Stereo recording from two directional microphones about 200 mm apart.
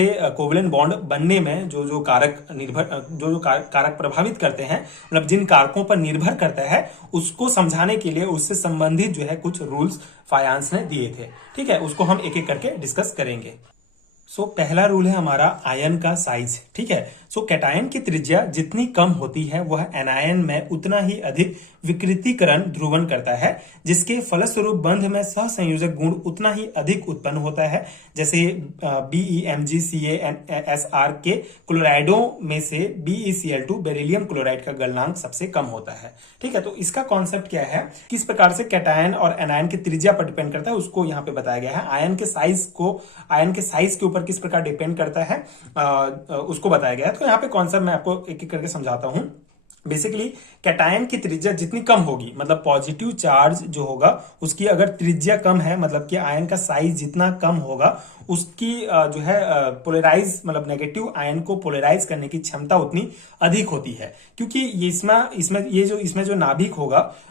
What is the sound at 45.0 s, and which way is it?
Speech, 25° right (ahead or behind).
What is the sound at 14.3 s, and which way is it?
Speech, 30° right (ahead or behind).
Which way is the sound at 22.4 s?
40° right (ahead or behind).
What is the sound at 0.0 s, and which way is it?
Speech, 30° right (ahead or behind).